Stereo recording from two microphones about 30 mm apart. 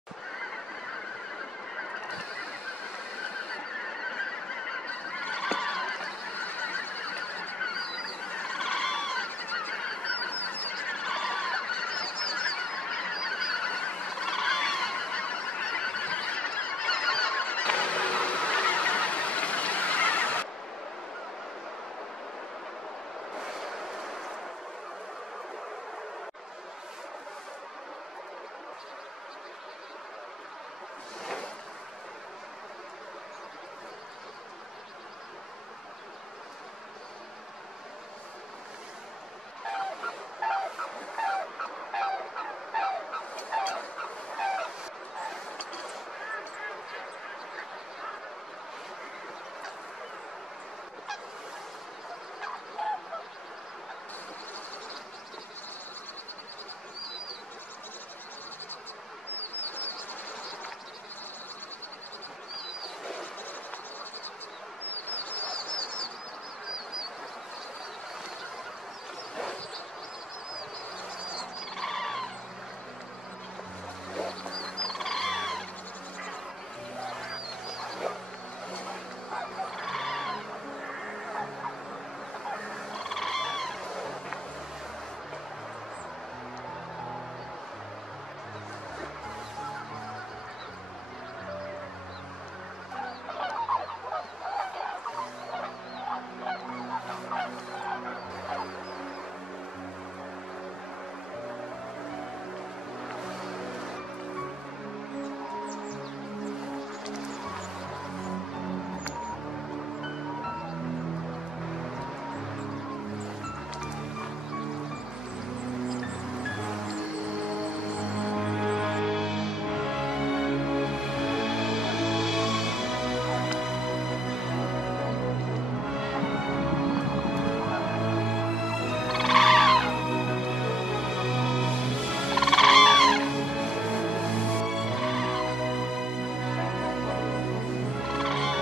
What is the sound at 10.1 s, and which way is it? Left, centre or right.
Goose, left.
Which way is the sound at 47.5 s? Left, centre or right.
Centre.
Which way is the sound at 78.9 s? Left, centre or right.
Centre.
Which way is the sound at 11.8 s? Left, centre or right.
Left.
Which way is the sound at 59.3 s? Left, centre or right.
Left.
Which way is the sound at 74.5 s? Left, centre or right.
Left.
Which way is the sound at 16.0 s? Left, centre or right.
Left.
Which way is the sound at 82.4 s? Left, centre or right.
Centre.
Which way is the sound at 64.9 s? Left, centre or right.
Left.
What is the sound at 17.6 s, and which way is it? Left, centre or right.
Fowl, left.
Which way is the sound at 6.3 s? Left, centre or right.
Left.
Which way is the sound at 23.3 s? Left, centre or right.
Centre.